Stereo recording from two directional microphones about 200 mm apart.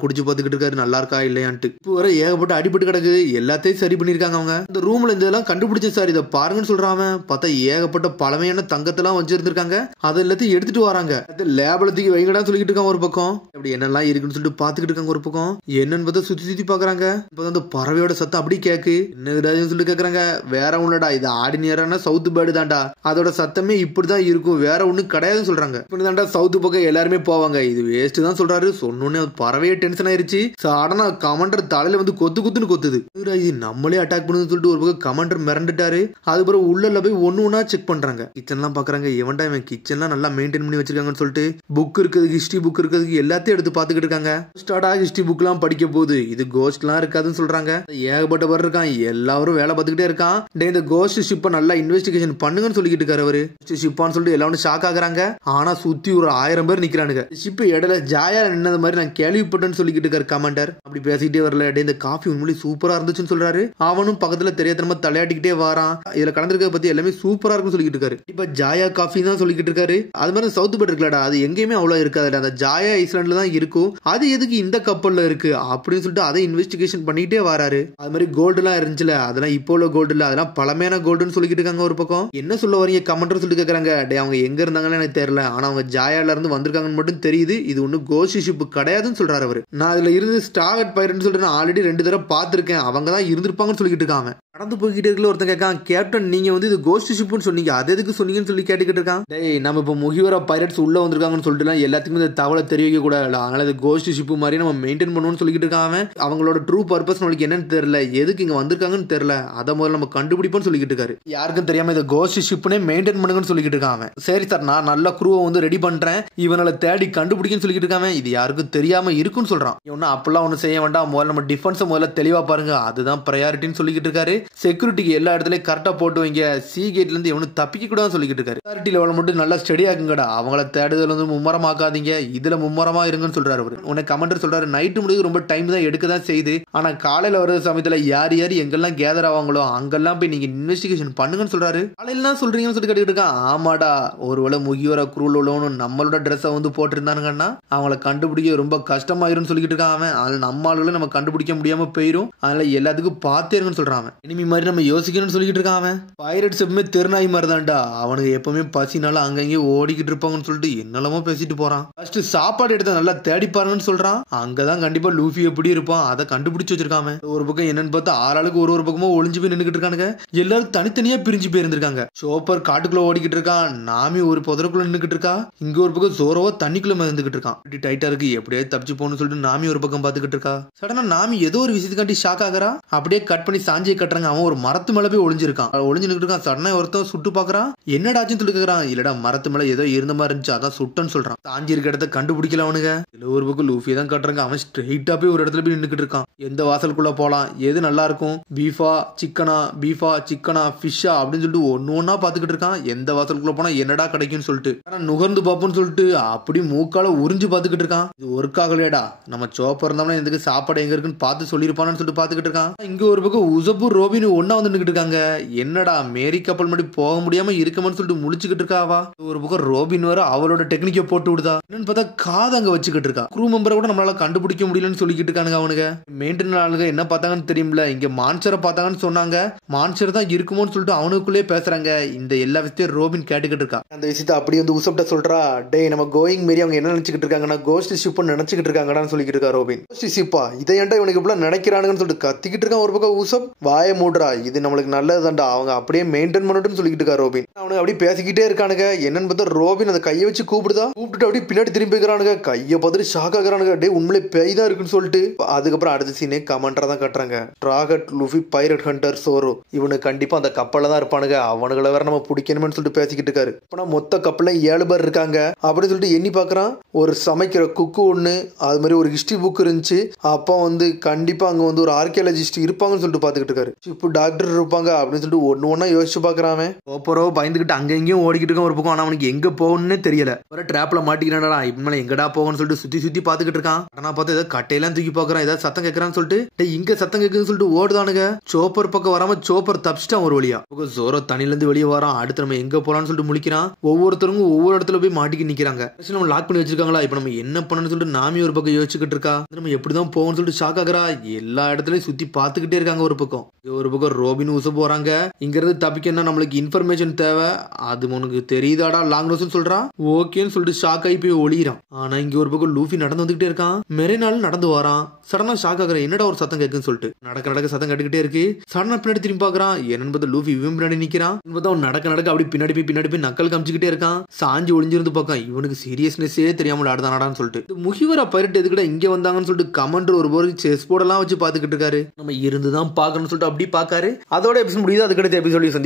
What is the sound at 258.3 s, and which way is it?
Speech, 5° left (ahead or behind).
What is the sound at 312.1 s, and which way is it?
Speech, 30° left (ahead or behind).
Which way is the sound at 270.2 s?
20° left (ahead or behind).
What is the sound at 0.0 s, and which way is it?
A man's voice, 20° left (ahead or behind).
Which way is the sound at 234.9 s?
40° left (ahead or behind).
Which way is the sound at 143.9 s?
25° left (ahead or behind).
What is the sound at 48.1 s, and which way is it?
Speech, 25° left (ahead or behind).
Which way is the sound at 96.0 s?
15° left (ahead or behind).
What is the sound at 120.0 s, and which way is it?
Speech, 20° left (ahead or behind).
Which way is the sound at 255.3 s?
20° left (ahead or behind).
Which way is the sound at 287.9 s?
20° left (ahead or behind).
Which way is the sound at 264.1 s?
5° left (ahead or behind).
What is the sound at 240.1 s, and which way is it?
Speech, centre (ahead or behind).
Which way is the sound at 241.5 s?
Centre (ahead or behind).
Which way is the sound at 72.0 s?
20° left (ahead or behind).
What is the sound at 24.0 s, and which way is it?
A man's voice, 20° left (ahead or behind).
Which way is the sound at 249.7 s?
Centre (ahead or behind).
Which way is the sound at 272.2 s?
5° left (ahead or behind).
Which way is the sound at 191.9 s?
20° left (ahead or behind).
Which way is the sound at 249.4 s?
20° left (ahead or behind).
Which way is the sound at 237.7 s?
40° left (ahead or behind).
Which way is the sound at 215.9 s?
30° left (ahead or behind).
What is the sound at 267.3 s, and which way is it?
Speech, 5° left (ahead or behind).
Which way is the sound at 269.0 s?
5° left (ahead or behind).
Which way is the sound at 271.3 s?
20° left (ahead or behind).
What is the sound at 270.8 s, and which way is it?
Speech, 5° left (ahead or behind).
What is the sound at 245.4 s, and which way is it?
A man's voice, 20° left (ahead or behind).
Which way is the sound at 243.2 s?
Centre (ahead or behind).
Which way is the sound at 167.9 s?
30° left (ahead or behind).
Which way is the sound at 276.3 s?
5° left (ahead or behind).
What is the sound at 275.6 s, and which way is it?
A man's voice, 20° left (ahead or behind).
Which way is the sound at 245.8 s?
Centre (ahead or behind).